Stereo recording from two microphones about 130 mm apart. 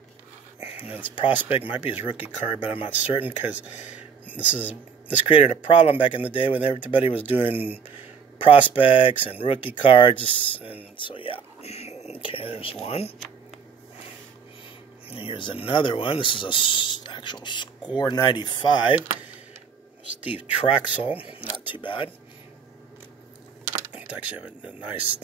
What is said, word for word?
And it's Prospect, might be his rookie card, but I'm not certain because this is this created a problem back in the day when everybody was doing prospects and rookie cards, and so yeah. Okay, there's one. And here's another one. This is a actual score ninety-five. Steve Traxel, not too bad. It's actually a nice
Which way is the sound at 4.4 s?
10° right (ahead or behind).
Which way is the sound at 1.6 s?
15° right (ahead or behind).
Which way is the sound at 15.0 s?
45° left (ahead or behind).